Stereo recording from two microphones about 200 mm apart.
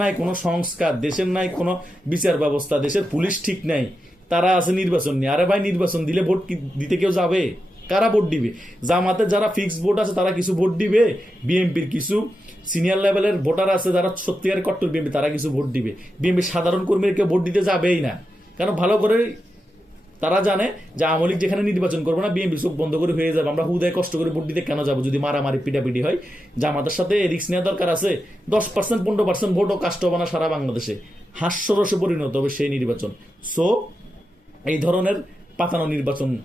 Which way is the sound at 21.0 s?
10° right (ahead or behind).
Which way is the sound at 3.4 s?
5° right (ahead or behind).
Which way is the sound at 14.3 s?
5° right (ahead or behind).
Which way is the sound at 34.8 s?
5° right (ahead or behind).